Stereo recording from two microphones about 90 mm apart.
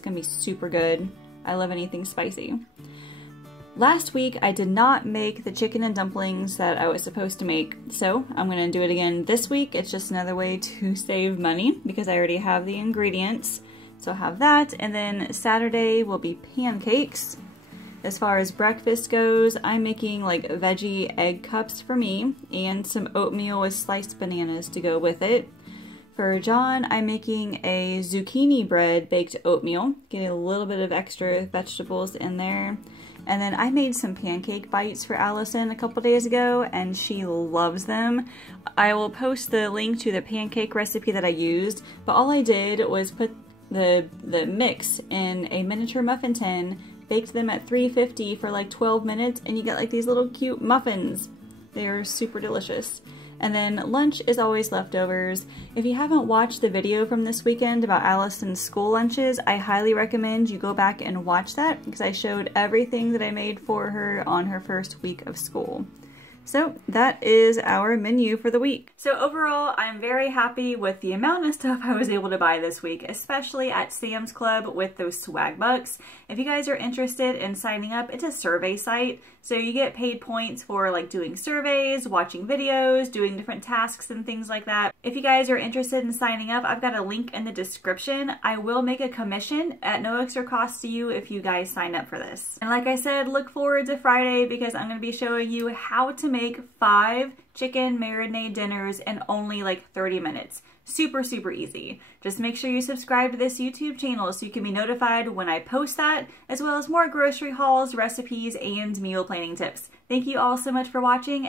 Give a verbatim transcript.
It's gonna be super good. I love anything spicy. Last week I did not make the chicken and dumplings that I was supposed to make, so I'm gonna do it again this week. It's just another way to save money because I already have the ingredients. So I'll have that, and then Saturday will be pancakes. As far as breakfast goes, I'm making like veggie egg cups for me and some oatmeal with sliced bananas to go with it. For John, I'm making a zucchini bread baked oatmeal, getting a little bit of extra vegetables in there. And then I made some pancake bites for Allison a couple days ago, and she loves them. I will post the link to the pancake recipe that I used, but all I did was put the, the mix in a miniature muffin tin, baked them at three fifty for like twelve minutes, and you get like these little cute muffins. They are super delicious. And then lunch is always leftovers. If you haven't watched the video from this weekend about Allison's school lunches, I highly recommend you go back and watch that because I showed everything that I made for her on her first week of school. So that is our menu for the week. So overall, I'm very happy with the amount of stuff I was able to buy this week, especially at Sam's Club with those swag bucks. If you guys are interested in signing up, it's a survey site. So you get paid points for like doing surveys, watching videos, doing different tasks and things like that. If you guys are interested in signing up, I've got a link in the description. I will make a commission at no extra cost to you if you guys sign up for this. And like I said, look forward to Friday because I'm going to be showing you how to make five chicken marinade dinners in only like thirty minutes. Super, super easy. Just make sure you subscribe to this YouTube channel so you can be notified when I post that, as well as more grocery hauls, recipes, and meal planning tips. Thank you all so much for watching.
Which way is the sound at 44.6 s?
60° left (ahead or behind).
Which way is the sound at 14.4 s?
25° left (ahead or behind).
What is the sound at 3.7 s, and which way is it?
A woman's voice, 65° left (ahead or behind).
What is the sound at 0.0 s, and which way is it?
A woman's voice, 55° left (ahead or behind).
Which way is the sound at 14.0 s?
50° left (ahead or behind).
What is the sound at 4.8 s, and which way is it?
A woman's voice, 35° left (ahead or behind).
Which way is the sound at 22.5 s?
55° left (ahead or behind).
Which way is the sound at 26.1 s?
55° left (ahead or behind).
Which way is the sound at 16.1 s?
45° left (ahead or behind).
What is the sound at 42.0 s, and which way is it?
Speech, 60° left (ahead or behind).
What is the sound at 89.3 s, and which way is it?
Speech, 25° left (ahead or behind).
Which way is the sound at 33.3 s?
35° left (ahead or behind).